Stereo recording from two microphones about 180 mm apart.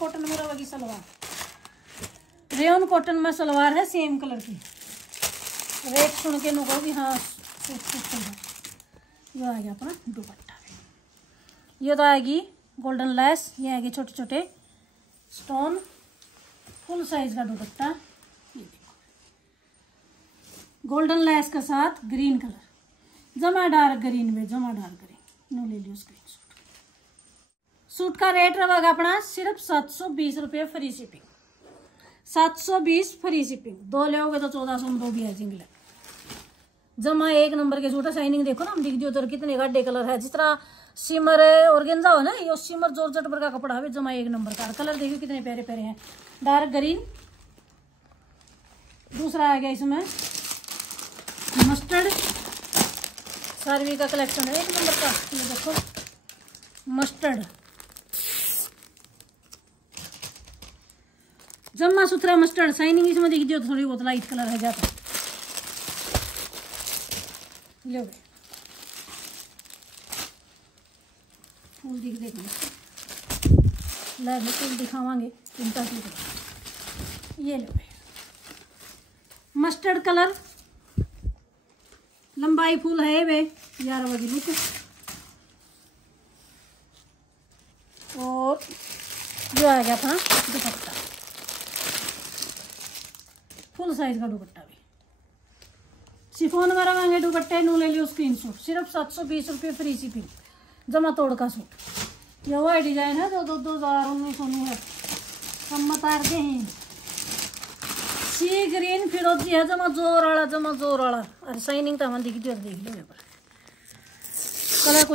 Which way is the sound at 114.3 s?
Centre (ahead or behind).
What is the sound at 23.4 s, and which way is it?
A woman's voice, centre (ahead or behind).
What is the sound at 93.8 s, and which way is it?
Speech, 5° right (ahead or behind).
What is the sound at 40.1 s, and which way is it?
A woman's voice, 20° right (ahead or behind).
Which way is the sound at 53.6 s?
Centre (ahead or behind).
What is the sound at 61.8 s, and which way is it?
A woman's voice, 5° right (ahead or behind).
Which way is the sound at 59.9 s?
50° right (ahead or behind).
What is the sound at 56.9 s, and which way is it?
Crumpling, centre (ahead or behind).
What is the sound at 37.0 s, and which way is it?
A woman's voice, centre (ahead or behind).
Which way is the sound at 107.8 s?
Centre (ahead or behind).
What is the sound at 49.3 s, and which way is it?
Speech, 5° right (ahead or behind).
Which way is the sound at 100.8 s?
5° right (ahead or behind).